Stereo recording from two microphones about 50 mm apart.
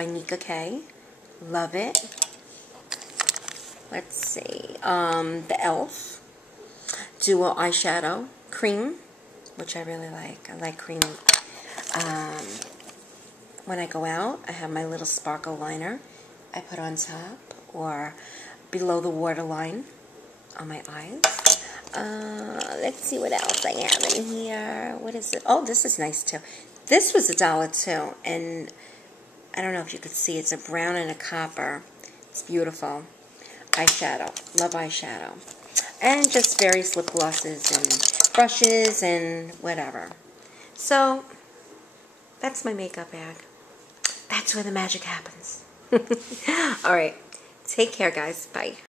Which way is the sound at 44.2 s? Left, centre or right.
Left.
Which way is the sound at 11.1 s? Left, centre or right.
Centre.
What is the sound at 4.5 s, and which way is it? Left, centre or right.
A woman's voice, left.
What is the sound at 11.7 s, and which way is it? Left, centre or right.
Speech, centre.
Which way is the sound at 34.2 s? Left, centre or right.
Centre.